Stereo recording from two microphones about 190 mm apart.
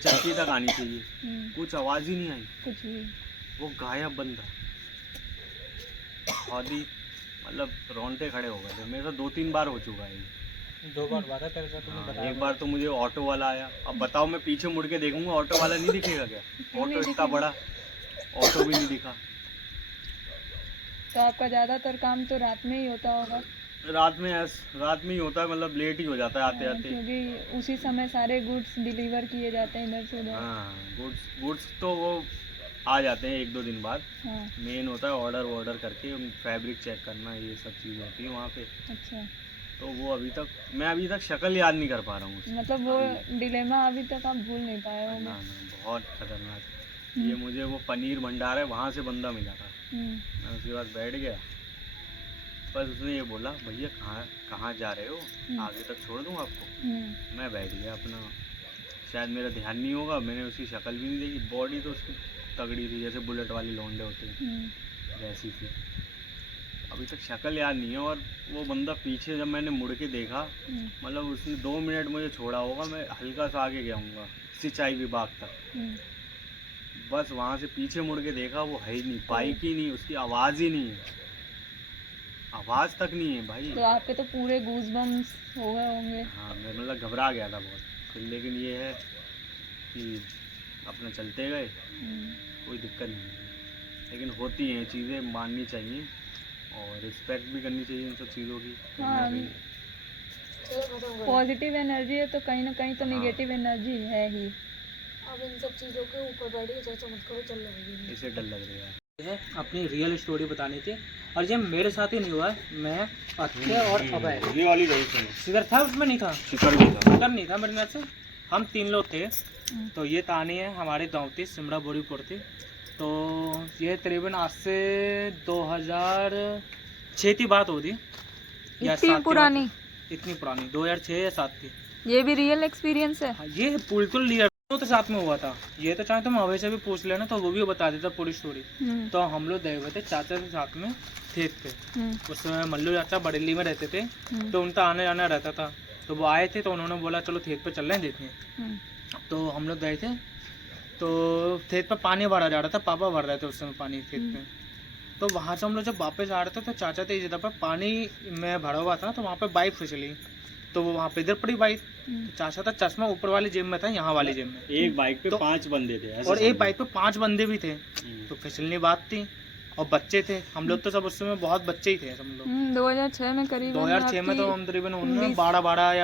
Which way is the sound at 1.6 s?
10° right (ahead or behind).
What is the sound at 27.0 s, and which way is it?
Speech, 40° right (ahead or behind).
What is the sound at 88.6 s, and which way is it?
Speech, 10° right (ahead or behind).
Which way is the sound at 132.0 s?
Centre (ahead or behind).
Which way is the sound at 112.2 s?
5° right (ahead or behind).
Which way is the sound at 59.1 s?
5° right (ahead or behind).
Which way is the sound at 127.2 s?
Centre (ahead or behind).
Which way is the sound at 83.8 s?
45° right (ahead or behind).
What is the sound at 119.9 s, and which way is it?
Speech, 5° right (ahead or behind).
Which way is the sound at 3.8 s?
10° right (ahead or behind).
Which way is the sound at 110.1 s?
5° right (ahead or behind).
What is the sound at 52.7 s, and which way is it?
Speech, 5° right (ahead or behind).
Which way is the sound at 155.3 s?
Centre (ahead or behind).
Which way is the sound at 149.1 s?
5° right (ahead or behind).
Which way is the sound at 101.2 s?
45° right (ahead or behind).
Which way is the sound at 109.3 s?
5° right (ahead or behind).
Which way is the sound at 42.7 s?
40° right (ahead or behind).